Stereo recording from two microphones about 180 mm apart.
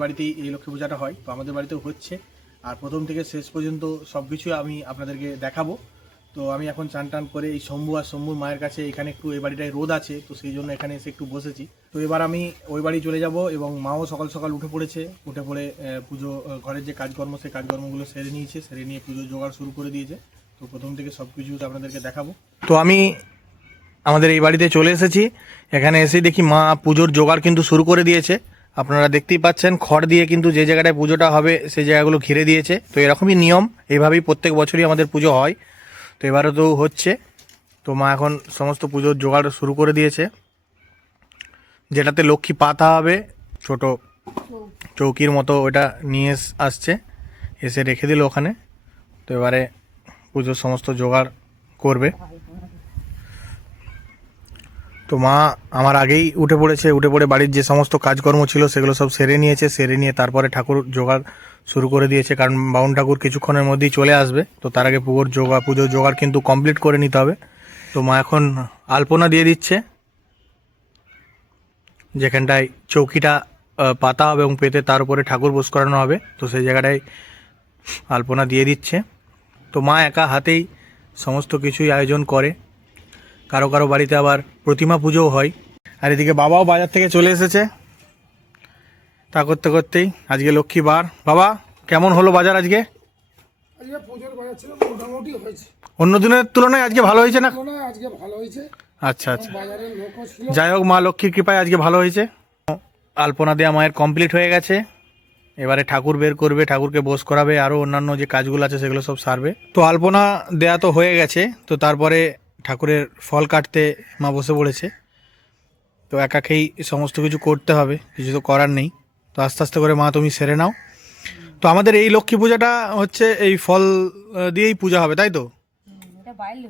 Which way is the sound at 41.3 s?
10° right (ahead or behind).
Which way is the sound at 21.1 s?
5° right (ahead or behind).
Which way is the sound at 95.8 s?
5° right (ahead or behind).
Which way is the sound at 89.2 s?
5° right (ahead or behind).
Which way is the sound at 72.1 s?
10° right (ahead or behind).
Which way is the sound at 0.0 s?
Centre (ahead or behind).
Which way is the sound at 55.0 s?
15° right (ahead or behind).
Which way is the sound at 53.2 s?
10° right (ahead or behind).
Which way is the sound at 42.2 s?
5° right (ahead or behind).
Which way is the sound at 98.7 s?
5° right (ahead or behind).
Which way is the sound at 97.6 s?
30° right (ahead or behind).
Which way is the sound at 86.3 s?
30° right (ahead or behind).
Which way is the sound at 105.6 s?
5° right (ahead or behind).